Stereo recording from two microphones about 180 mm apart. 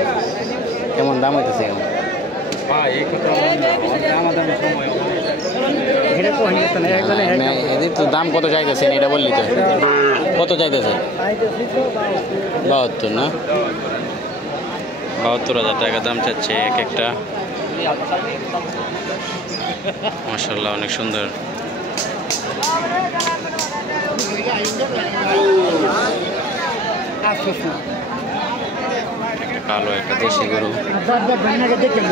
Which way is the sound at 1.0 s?
40° left (ahead or behind).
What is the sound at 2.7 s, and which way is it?
Speech, 60° left (ahead or behind).